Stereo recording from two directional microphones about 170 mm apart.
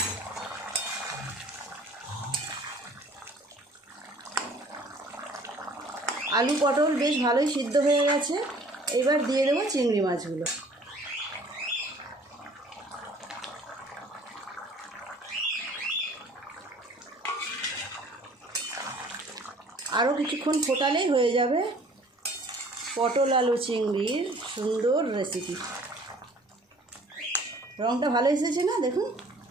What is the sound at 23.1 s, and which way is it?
Speech, 30° right (ahead or behind).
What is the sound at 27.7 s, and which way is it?
Speech, 25° right (ahead or behind).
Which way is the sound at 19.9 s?
25° right (ahead or behind).